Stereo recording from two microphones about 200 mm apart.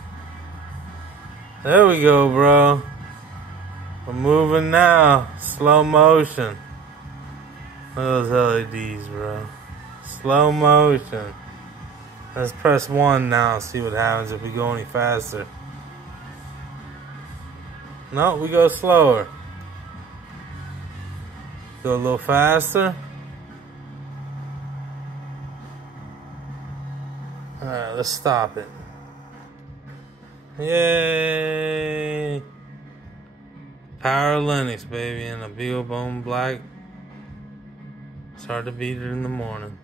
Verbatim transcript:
There we go, bro. We're moving now. Slow motion. Look at those L E Ds, bro. Slow motion. Let's press one now and see what happens if we go any faster. No, we go slower. Go a little faster. Alright, let's stop it. Yay! Power Linux, baby, and a Beaglebone Black. It's hard to beat it in the morning.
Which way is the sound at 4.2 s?
5° right (ahead or behind).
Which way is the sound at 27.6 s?
20° right (ahead or behind).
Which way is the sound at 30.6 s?
10° right (ahead or behind).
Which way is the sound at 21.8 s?
10° right (ahead or behind).